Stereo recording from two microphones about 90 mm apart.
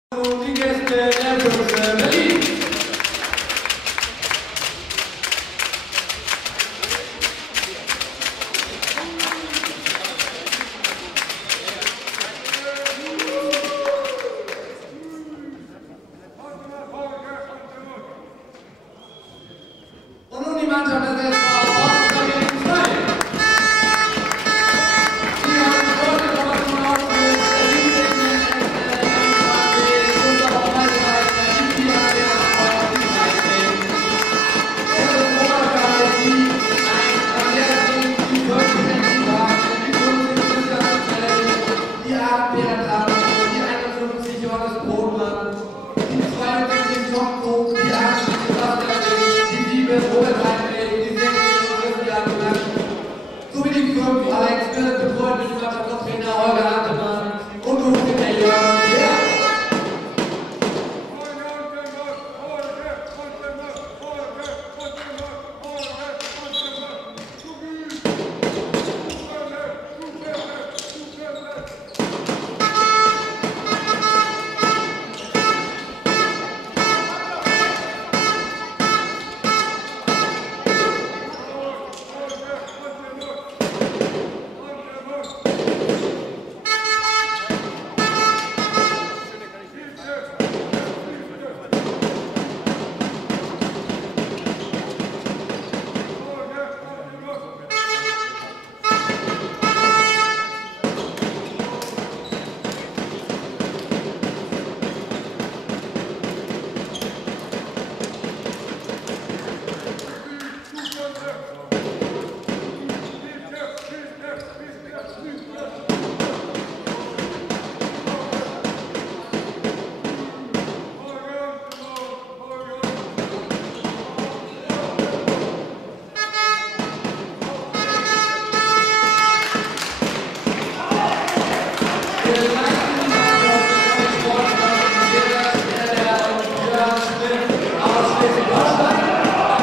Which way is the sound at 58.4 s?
10° right (ahead or behind).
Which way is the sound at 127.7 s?
15° right (ahead or behind).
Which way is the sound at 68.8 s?
Centre (ahead or behind).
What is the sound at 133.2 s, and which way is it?
Music, 5° right (ahead or behind).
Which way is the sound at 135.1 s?
Centre (ahead or behind).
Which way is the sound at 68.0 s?
15° right (ahead or behind).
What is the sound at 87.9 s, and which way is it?
Music, 15° right (ahead or behind).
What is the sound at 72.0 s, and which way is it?
Music, 15° right (ahead or behind).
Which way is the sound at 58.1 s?
Centre (ahead or behind).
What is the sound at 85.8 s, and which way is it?
Fireworks, centre (ahead or behind).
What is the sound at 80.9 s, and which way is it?
Basketball bounce, centre (ahead or behind).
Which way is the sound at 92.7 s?
15° right (ahead or behind).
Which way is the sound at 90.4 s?
15° right (ahead or behind).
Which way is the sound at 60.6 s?
15° right (ahead or behind).